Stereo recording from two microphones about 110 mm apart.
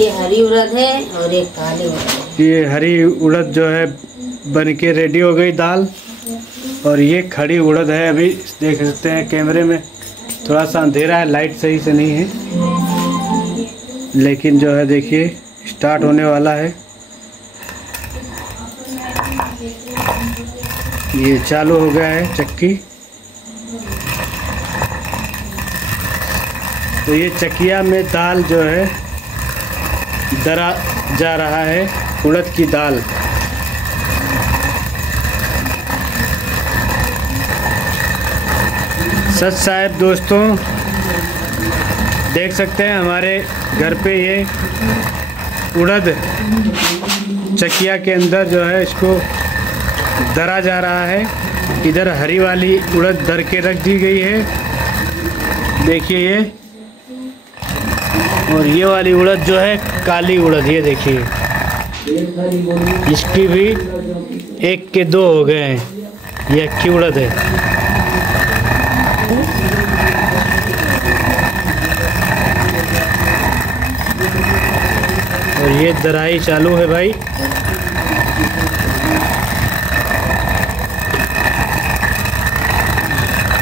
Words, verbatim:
ये हरी उड़द है और एक काली उड़द। ये हरी उड़द जो है बन के रेडी हो गई दाल, और ये खड़ी उड़द है। अभी देख सकते हैं कैमरे में थोड़ा सा अंधेरा है, लाइट सही से नहीं है, लेकिन जो है देखिए स्टार्ट होने वाला है। ये चालू हो गया है चक्की। तो ये चकिया में दाल जो है दरा जा रहा है, उड़द की दाल। सच साहब दोस्तों, देख सकते हैं हमारे घर पे ये उड़द चकिया के अंदर जो है इसको दरा जा रहा है। इधर हरी वाली उड़द दर के रख दी गई है, देखिए ये, और ये वाली उड़द जो है काली उड़द, ये देखिए इसकी भी एक के दो हो गए हैं। ये अक्की उड़द है। और ये दराई चालू है भाई।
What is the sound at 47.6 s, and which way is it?
Speech, 20° left (ahead or behind).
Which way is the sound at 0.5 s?
45° left (ahead or behind).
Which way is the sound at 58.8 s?
15° left (ahead or behind).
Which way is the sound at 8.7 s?
15° right (ahead or behind).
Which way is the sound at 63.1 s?
Centre (ahead or behind).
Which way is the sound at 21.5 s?
15° left (ahead or behind).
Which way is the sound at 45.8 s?
20° left (ahead or behind).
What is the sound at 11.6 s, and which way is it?
Speech, 25° left (ahead or behind).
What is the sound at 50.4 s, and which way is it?
Speech, 25° left (ahead or behind).